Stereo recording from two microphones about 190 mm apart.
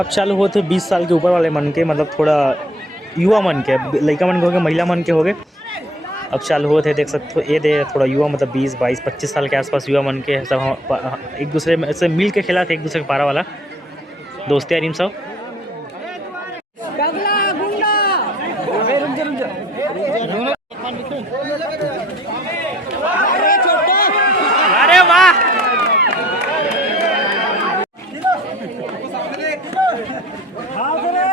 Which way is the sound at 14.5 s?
Centre (ahead or behind).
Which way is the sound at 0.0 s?
Centre (ahead or behind).